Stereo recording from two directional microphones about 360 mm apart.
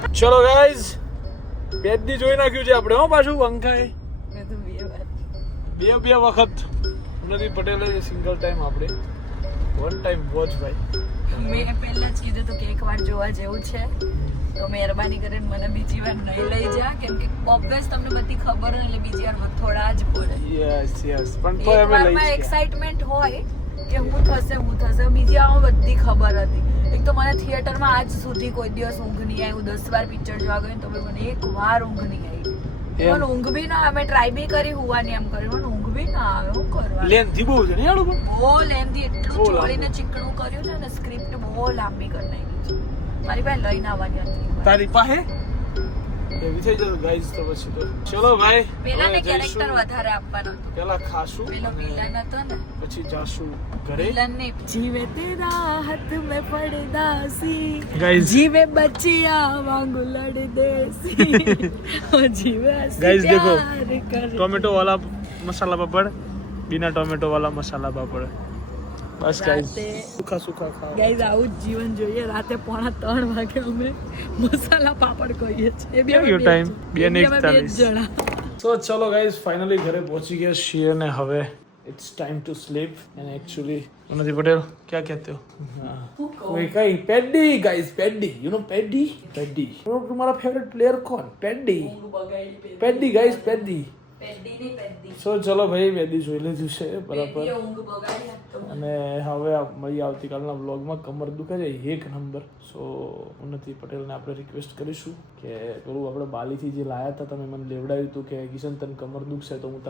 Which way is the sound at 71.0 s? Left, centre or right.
Right.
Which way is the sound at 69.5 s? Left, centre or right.
Centre.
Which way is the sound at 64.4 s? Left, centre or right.
Centre.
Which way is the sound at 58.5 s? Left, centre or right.
Left.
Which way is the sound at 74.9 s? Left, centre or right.
Left.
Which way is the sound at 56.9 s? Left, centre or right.
Centre.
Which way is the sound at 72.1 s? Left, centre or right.
Centre.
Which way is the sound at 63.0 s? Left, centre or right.
Centre.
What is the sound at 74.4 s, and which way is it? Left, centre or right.
Speech, left.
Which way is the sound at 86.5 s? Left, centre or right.
Centre.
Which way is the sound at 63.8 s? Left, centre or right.
Left.